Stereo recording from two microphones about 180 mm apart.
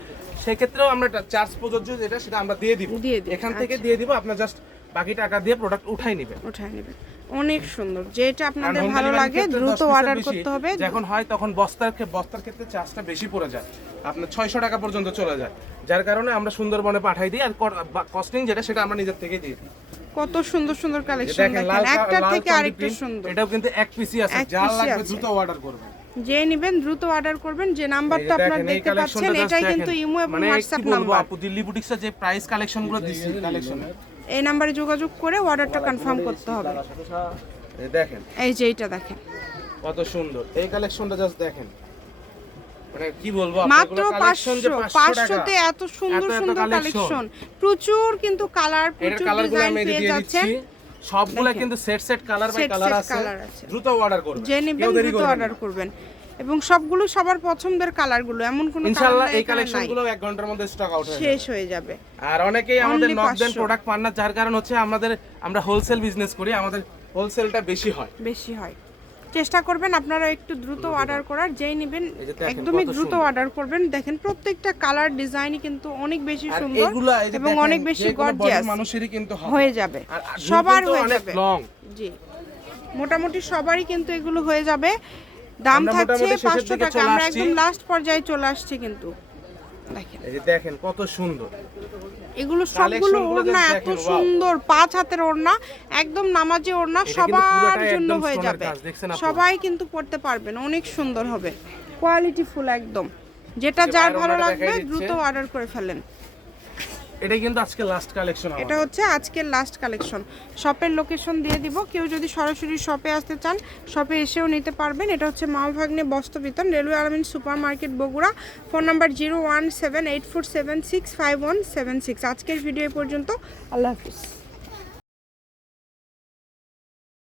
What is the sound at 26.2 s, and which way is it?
Speech, 10° left (ahead or behind).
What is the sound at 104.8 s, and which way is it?
A woman's voice, 5° right (ahead or behind).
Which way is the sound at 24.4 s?
10° left (ahead or behind).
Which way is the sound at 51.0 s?
10° right (ahead or behind).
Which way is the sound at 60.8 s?
20° left (ahead or behind).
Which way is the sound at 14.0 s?
5° right (ahead or behind).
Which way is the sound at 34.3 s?
10° left (ahead or behind).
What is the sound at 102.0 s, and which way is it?
A woman's voice, 10° right (ahead or behind).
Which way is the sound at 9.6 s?
15° right (ahead or behind).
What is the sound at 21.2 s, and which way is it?
Speech, centre (ahead or behind).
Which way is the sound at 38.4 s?
Centre (ahead or behind).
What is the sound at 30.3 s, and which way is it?
Speech, 10° right (ahead or behind).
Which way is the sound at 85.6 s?
Centre (ahead or behind).